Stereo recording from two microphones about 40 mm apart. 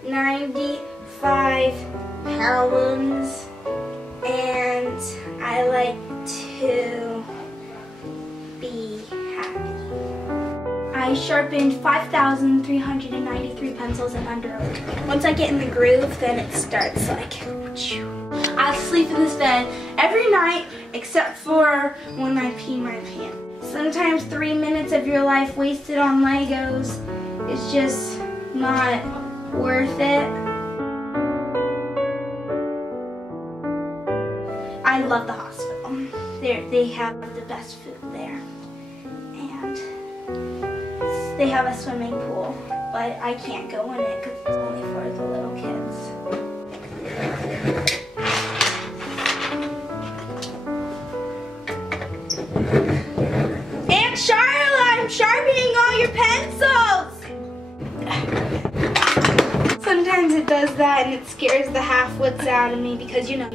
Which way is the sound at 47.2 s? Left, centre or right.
Centre.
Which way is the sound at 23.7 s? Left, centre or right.
Centre.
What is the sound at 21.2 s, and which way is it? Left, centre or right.
Wind chime, centre.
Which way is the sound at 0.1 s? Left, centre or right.
Centre.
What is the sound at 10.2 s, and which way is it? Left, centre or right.
Speech, centre.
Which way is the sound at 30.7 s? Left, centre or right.
Left.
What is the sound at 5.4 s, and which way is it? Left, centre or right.
Speech, centre.